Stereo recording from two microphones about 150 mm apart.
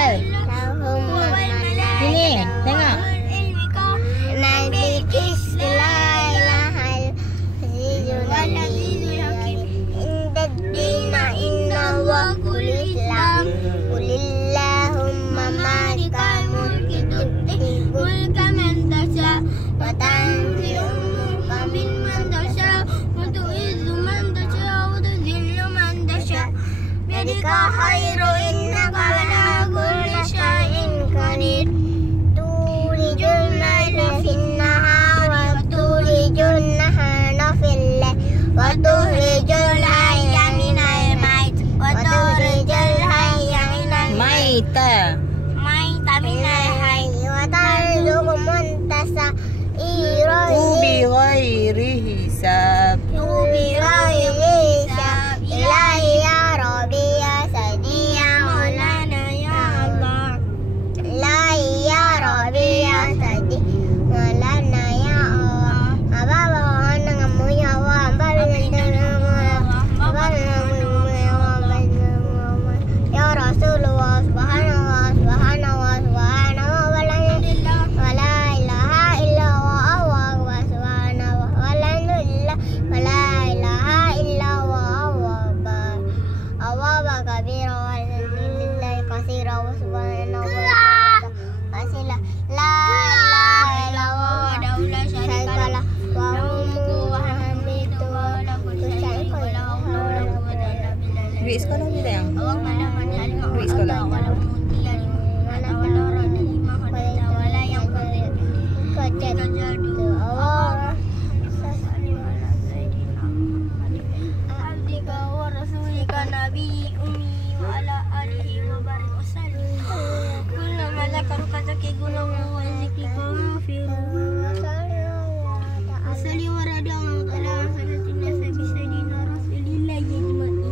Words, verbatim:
Sini, tengok. Nabi Bismillahirrahmanirrahim. Inna dina inna wa qul Islam. Qulillahumma malikal mulki tu'til mulka man tasha wa tanzi'ul mulka mimman tasha wa tu'izzu man tasha wa tudhillu man tasha. Biyadika khairu innaka ala kulli syai'in qadir. Tulijul laila fin nahar wa tulijul nahara fil lail wa tukhrijul hayya minal mayt wa tukhrijul hayya minal mayt mayta minal hayy wa tarzuqu man tasa'u bi ghairi hisab bi ghairi hisab. Ilahi ya Rabbi ya Sadi ya Maulana ya Allah. Ilahi ya Rabbi ya Sadi Maulana ya Allah. Apa bawa dengan muya wa ambar dengan apa dengan muya wa ya Rasulullah subhanallah subhanallah subhanallah wa la ilaha illallah Allahu akbar subhanallah wa la ilaha illallah Allahu kabira walhamdulillahi katsira wa subhanallah wasila la ilaha illallah daula syarikalah wa hummu wa hamditu wa la kulli syai'in qadir. Duit sekolah ni dah yang duit sekolah Nabi Umi wa ala alihi wa barik wasallam. Kullu ma zakaru kazaki gunahu wa zikri kafiru. Asali wa radang ala hadatin nasabi sayyidina rasulillah.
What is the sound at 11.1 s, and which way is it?
Music, 10° left (ahead or behind).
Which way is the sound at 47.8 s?
30° left (ahead or behind).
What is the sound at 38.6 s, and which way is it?
Music, 30° left (ahead or behind).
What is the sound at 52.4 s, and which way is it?
Music, 90° left.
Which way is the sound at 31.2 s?
25° left (ahead or behind).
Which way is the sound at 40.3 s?
30° left (ahead or behind).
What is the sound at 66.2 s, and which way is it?
Vehicle, 5° left (ahead or behind).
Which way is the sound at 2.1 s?
80° left.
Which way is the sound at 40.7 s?
25° left (ahead or behind).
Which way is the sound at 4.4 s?
45° left (ahead or behind).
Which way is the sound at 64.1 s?
Centre (ahead or behind).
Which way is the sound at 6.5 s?
30° left (ahead or behind).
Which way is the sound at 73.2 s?
10° left (ahead or behind).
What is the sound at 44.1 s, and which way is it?
Music, 65° left (ahead or behind).